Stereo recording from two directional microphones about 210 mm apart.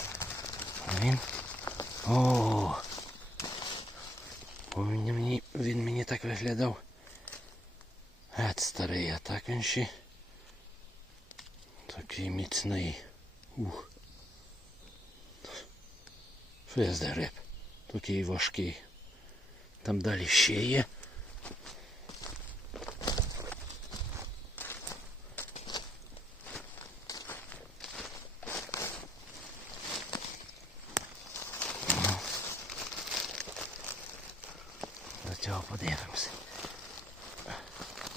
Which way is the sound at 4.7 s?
Centre (ahead or behind).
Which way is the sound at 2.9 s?
15° left (ahead or behind).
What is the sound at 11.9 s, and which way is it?
Speech, centre (ahead or behind).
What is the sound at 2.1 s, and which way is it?
Speech, centre (ahead or behind).